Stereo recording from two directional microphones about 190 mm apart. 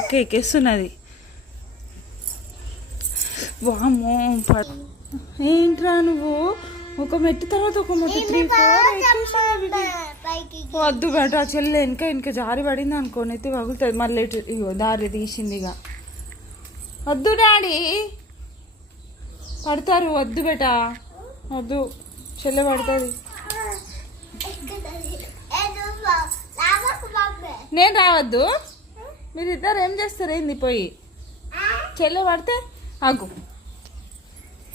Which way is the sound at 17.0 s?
20° left (ahead or behind).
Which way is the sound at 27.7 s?
25° left (ahead or behind).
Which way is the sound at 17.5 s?
20° left (ahead or behind).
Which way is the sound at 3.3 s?
40° left (ahead or behind).